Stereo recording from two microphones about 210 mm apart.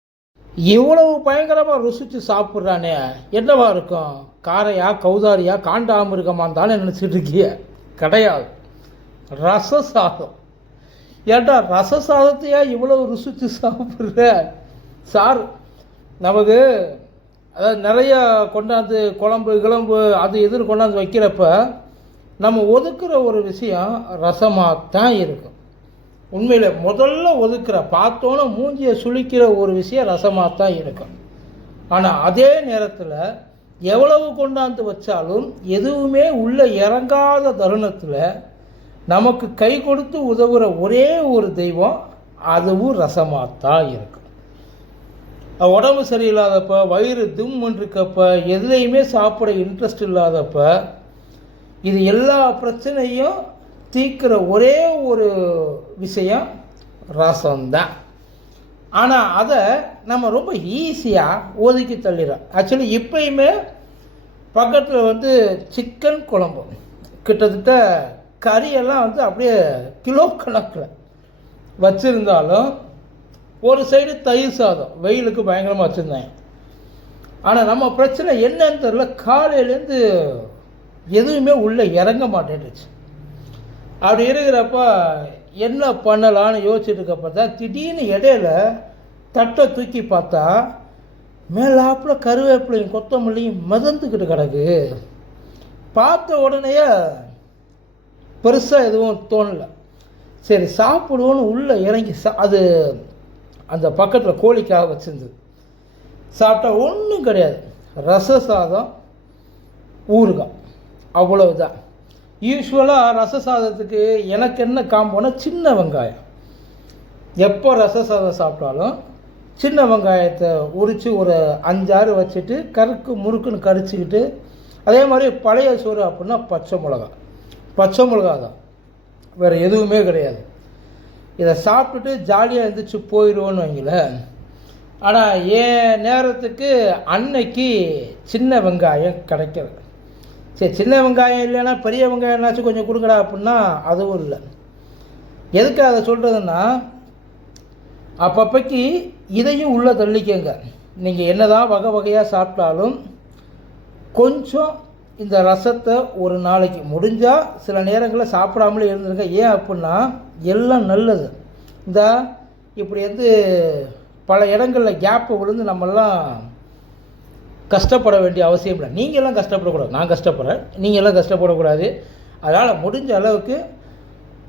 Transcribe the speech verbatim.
இவ்வளவு பயங்கரமாக ருசித்து சாப்பிட்றானே, என்னவா இருக்கும்? காரையா, கௌதாரியா, காண்டாமிருகமான்னு தானே நினச்சிட்டு இருக்கிய? கிடையாது, ரச சாதம். ஏன்டா ரச சாதத்தையா இவ்வளவு ருசித்து சாப்பிட்ற சார்? நமக்கு அதாவது நிறைய கொண்டாந்து குழம்பு கிளம்பு அது எதிர் கொண்டாந்து வைக்கிறப்ப நம்ம ஒதுக்குற ஒரு விஷயம் ரசமாக தான் இருக்கும். உண்மையில் முதல்ல ஒதுக்குற பார்த்தோன்னே மூஞ்சியை சுளிக்கிற ஒரு விஷயம் ரசமாக தான் இருக்கும். ஆனால் அதே நேரத்தில் எவ்வளவு கொண்டாந்து வச்சாலும் எதுவுமே உள்ளே இறங்காத தருணத்தில் நமக்கு கை கொடுத்து உதவுகிற ஒரே ஒரு தெய்வம் அதுவும் ரசமாக தான் இருக்கும். உடம்பு சரியில்லாதப்ப, வயிறு தும்முன்னு இருக்கப்ப, எதுலேயுமே சாப்பிட இன்ட்ரெஸ்ட் இல்லாதப்ப, இது எல்லா பிரச்சனையும் தீர்க்கிற ஒரே ஒரு விஷயம் ரசம்தான். ஆனால் அதை நம்ம ரொம்ப ஈஸியாக ஒதுக்கி தள்ளிடுறோம். ஆக்சுவலி இப்போயுமே பக்கத்தில் வந்து சிக்கன் குழம்பு கிட்டத்தட்ட கறியெல்லாம் வந்து அப்படியே கிலோ கணக்கில் வச்சுருந்தாலும் ஒரு சைடு தயிர் சாதம் வெயிலுக்கு பயங்கரமாக வச்சுருந்தாங்க. ஆனால் நம்ம பிரச்சனை என்னன்னு தெரியல, காலையிலேருந்து எதுவுமே உள்ளே இறங்க மாட்டேன்டுச்சு. அப்படி இருக்கிறப்ப என்ன பண்ணலான்னு யோசிச்சுட்டு இருக்கப்போ தான் திடீர்னு இடையில தட்டை தூக்கி பார்த்தா மேலாப்பில் கருவேப்பிலையும் கொத்தமல்லியும் மிதந்துக்கிட்டு கிடக்கு. பார்த்த உடனே பெருசாக எதுவும் தோணலை. சரி சாப்பிடுவோன்னு உள்ளே இறங்கி சா அது அந்த பக்கத்தில் கோழிக்காக வச்சுருந்தது. சாப்பிட்டா ஒன்றும் கிடையாது, ரச சாதம் ஊறுகாய், அவ்வளவுதான். யூஸ்வலாக ரச சாதத்துக்கு எனக்கு என்ன காம்போனா சின்ன வெங்காயம். எப்போ ரச சாதம் சாப்பிட்டாலும் சின்ன வெங்காயத்தை உரித்து ஒரு அஞ்சாறு வச்சுட்டு கருக்கு முறுக்குன்னு கடிச்சிக்கிட்டு, அதே மாதிரி பழைய சோறு அப்படின்னா பச்சை மிளகா பச்சை மிளகா தான், வேறு எதுவுமே கிடையாது. இதை சாப்பிட்டுட்டு ஜாலியாக இருந்துச்சு போயிடுவோன்னு வைங்கள. ஆனால் என் நேரத்துக்கு அன்னைக்கு சின்ன வெங்காயம் கிடைக்கிறது. சரி சின்ன வெங்காயம் இல்லைன்னா பெரிய வெங்காயம்னாச்சும் கொஞ்சம் கொடுக்கடா அப்படின்னா அதுவும் இல்லை. எதுக்கு அதை சொல்கிறதுன்னா, அப்பப்போக்கு இதையும் உள்ளே தள்ளிக்கங்க. நீங்கள் என்ன தான் வகை வகையாக சாப்பிட்டாலும் கொஞ்சம் இந்த ரசத்தை ஒரு நாளைக்கு முடிஞ்சால் சில நேரங்களில் சாப்பிடாமலே இருந்துருங்க. ஏன் அப்படின்னா எல்லாம் நல்லது. இந்த இப்படி வந்து பல இடங்களில் கேப்பை விழுந்து நம்மெல்லாம் கஷ்டப்பட வேண்டிய அவசியம் இல்லை. நீங்கள்லாம் கஷ்டப்படக்கூடாது, நான் கஷ்டப்படுறேன், நீங்கள்லாம் கஷ்டப்படக்கூடாது. அதனால் முடிஞ்ச அளவுக்கு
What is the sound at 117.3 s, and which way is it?
A man's voice, 35° right (ahead or behind).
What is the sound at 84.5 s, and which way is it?
A man's voice, 30° right (ahead or behind).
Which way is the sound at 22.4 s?
20° right (ahead or behind).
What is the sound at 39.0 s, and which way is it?
Speech, 25° right (ahead or behind).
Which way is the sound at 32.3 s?
65° right (ahead or behind).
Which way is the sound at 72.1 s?
30° right (ahead or behind).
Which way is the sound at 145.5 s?
25° right (ahead or behind).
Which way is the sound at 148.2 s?
25° right (ahead or behind).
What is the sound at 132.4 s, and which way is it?
A man's voice, 65° right (ahead or behind).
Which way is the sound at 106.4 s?
35° right (ahead or behind).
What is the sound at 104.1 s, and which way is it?
A man's voice, 60° right (ahead or behind).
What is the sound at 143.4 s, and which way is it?
Speech, 25° right (ahead or behind).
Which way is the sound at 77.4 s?
25° right (ahead or behind).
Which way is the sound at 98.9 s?
25° right (ahead or behind).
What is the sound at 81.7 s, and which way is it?
Speech, 60° right (ahead or behind).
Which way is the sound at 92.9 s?
25° right (ahead or behind).